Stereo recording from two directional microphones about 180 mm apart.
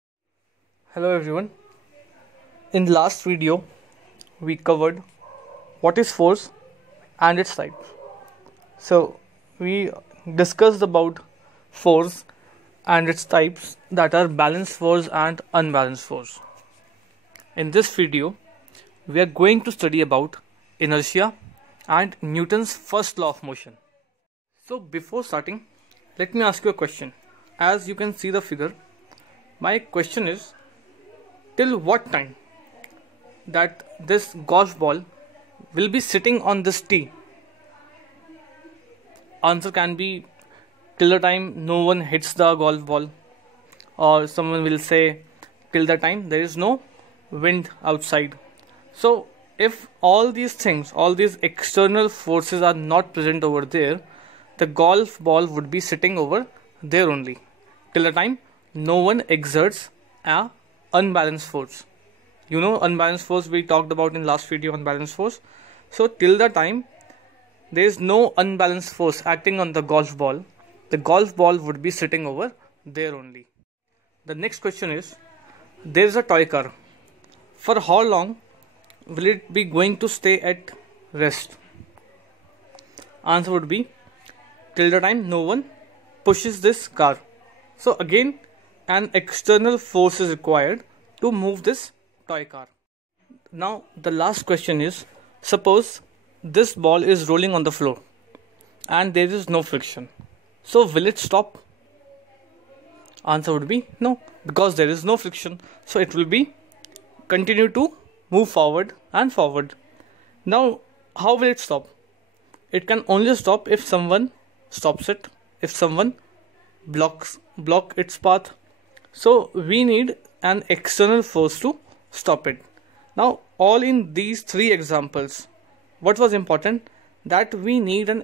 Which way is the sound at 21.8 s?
20° right (ahead or behind).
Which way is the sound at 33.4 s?
25° right (ahead or behind).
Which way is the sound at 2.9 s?
20° right (ahead or behind).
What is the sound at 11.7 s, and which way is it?
Speech, 5° left (ahead or behind).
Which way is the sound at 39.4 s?
30° right (ahead or behind).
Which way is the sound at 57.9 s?
30° right (ahead or behind).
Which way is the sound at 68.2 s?
25° right (ahead or behind).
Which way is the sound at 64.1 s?
35° right (ahead or behind).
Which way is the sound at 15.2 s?
20° right (ahead or behind).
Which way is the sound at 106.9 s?
45° right (ahead or behind).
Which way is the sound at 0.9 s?
15° right (ahead or behind).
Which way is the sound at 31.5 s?
30° right (ahead or behind).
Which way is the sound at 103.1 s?
25° right (ahead or behind).